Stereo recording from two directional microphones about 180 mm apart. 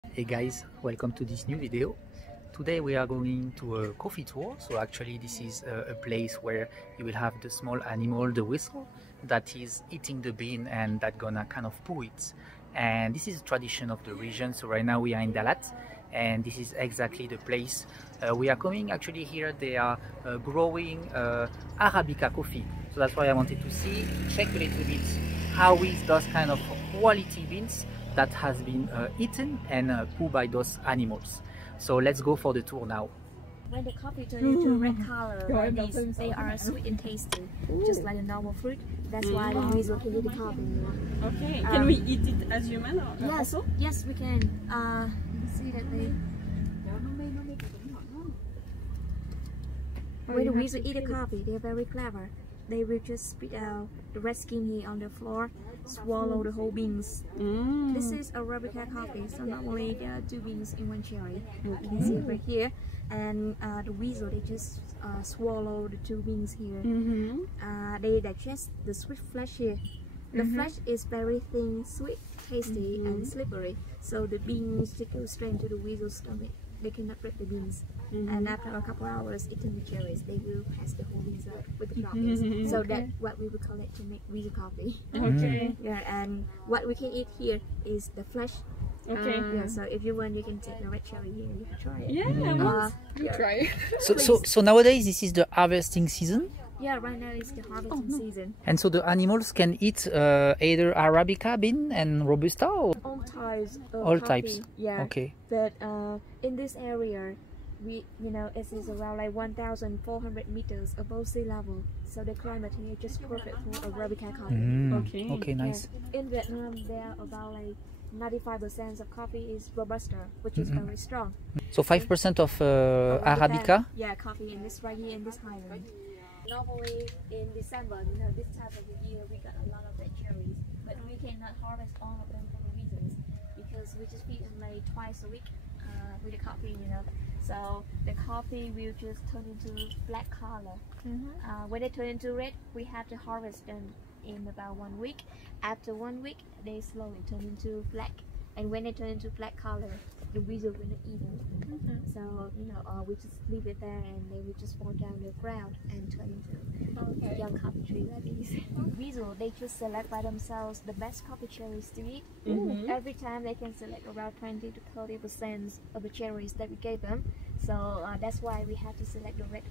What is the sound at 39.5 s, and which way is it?
Speech, 50° left (ahead or behind).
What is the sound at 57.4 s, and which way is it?
A woman's voice, 40° left (ahead or behind).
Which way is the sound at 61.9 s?
15° left (ahead or behind).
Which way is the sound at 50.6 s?
15° left (ahead or behind).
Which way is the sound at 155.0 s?
5° right (ahead or behind).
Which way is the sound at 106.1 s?
15° left (ahead or behind).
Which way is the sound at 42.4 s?
50° left (ahead or behind).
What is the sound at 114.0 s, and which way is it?
Speech, 15° left (ahead or behind).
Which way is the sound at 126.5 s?
60° left (ahead or behind).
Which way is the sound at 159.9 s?
Centre (ahead or behind).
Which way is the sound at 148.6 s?
Centre (ahead or behind).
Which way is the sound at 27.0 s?
5° right (ahead or behind).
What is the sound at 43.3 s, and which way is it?
A woman's voice, 20° left (ahead or behind).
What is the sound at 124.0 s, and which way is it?
Speech, 15° left (ahead or behind).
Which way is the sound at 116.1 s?
25° left (ahead or behind).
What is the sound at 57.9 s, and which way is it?
A woman's voice, 15° left (ahead or behind).